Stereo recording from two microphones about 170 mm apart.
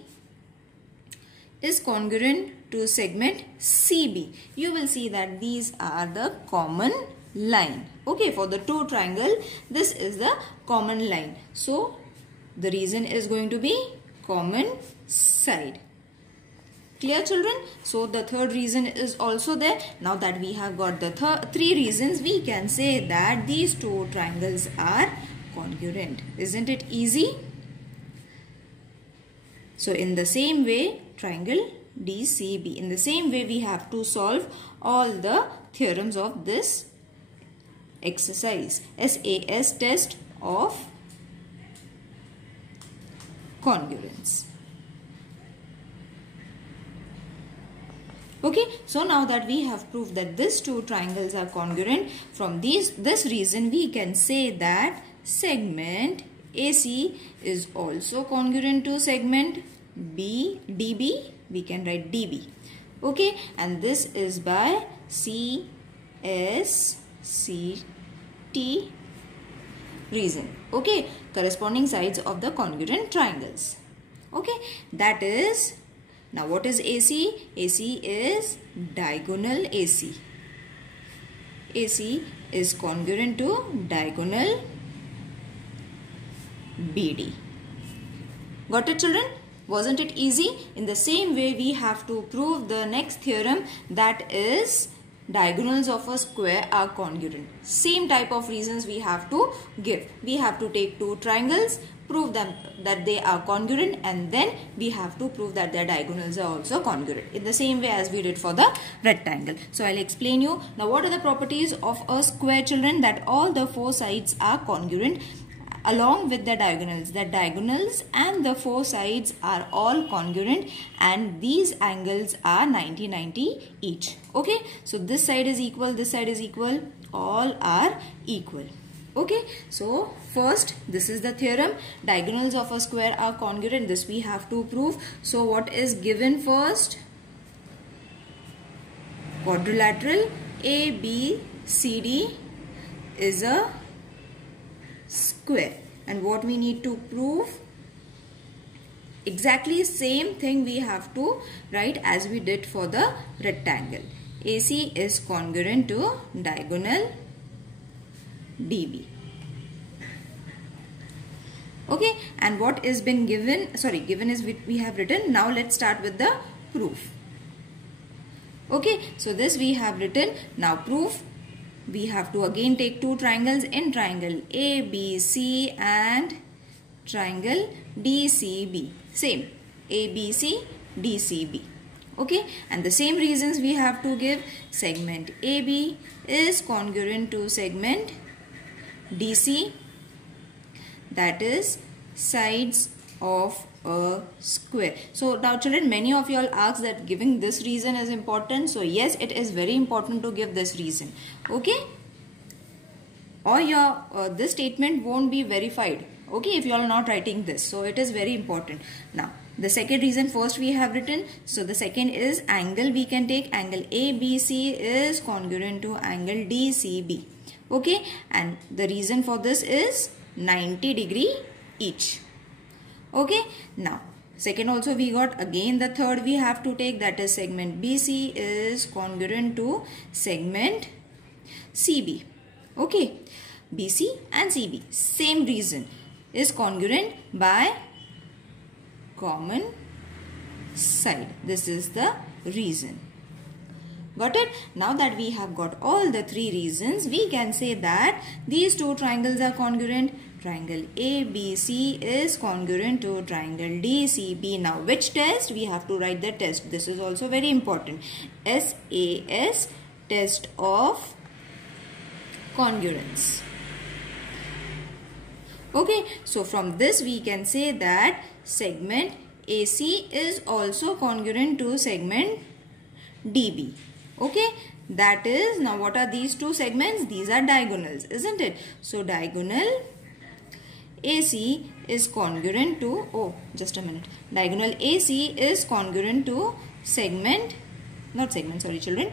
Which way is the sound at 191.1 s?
50° right (ahead or behind).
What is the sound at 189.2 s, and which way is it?
A woman's voice, 55° right (ahead or behind).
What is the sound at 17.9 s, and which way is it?
A woman's voice, 45° right (ahead or behind).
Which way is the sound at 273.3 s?
50° right (ahead or behind).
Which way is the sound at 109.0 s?
65° right (ahead or behind).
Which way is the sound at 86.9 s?
40° right (ahead or behind).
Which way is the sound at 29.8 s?
50° right (ahead or behind).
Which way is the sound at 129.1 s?
55° right (ahead or behind).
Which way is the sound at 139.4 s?
60° right (ahead or behind).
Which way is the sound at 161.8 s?
50° right (ahead or behind).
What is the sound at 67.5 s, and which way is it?
A woman's voice, 40° right (ahead or behind).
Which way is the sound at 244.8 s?
40° right (ahead or behind).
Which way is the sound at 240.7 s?
50° right (ahead or behind).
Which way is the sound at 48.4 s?
40° right (ahead or behind).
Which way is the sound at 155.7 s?
55° right (ahead or behind).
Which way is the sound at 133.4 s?
45° right (ahead or behind).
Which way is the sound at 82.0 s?
50° right (ahead or behind).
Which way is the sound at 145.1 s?
65° right (ahead or behind).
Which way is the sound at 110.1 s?
35° right (ahead or behind).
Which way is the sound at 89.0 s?
30° right (ahead or behind).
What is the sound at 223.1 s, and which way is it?
A woman's voice, 50° right (ahead or behind).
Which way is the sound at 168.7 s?
50° right (ahead or behind).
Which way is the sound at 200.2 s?
35° right (ahead or behind).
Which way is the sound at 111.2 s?
45° right (ahead or behind).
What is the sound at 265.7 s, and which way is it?
A woman's voice, 45° right (ahead or behind).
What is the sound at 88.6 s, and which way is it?
Speech, 30° right (ahead or behind).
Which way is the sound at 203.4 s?
60° right (ahead or behind).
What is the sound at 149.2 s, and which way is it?
A woman's voice, 60° right (ahead or behind).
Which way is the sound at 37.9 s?
40° right (ahead or behind).